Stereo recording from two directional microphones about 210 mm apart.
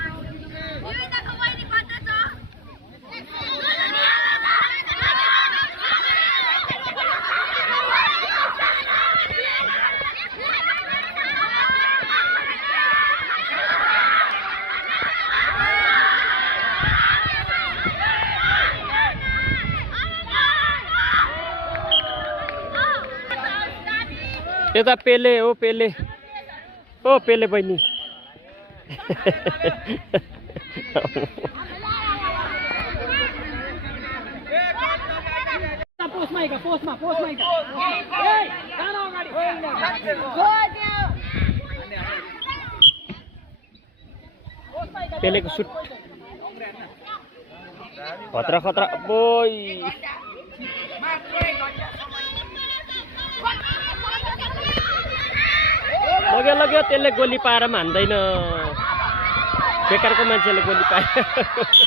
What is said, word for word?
यता पेले हो पेले ओ पेले बहिनी पेलेको सुट खतरा खतरा बोय लग्यो लग्यो त्यसले गोली पाएर पनि हान्दैन बेकारको मान्छेले गोली पाए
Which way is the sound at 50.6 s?
25° left (ahead or behind).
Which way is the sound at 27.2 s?
5° right (ahead or behind).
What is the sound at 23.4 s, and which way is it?
Chatter, 60° right (ahead or behind).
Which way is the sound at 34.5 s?
55° right (ahead or behind).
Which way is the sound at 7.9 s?
10° right (ahead or behind).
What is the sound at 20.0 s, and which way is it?
Crowd, 60° right (ahead or behind).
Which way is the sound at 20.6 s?
60° right (ahead or behind).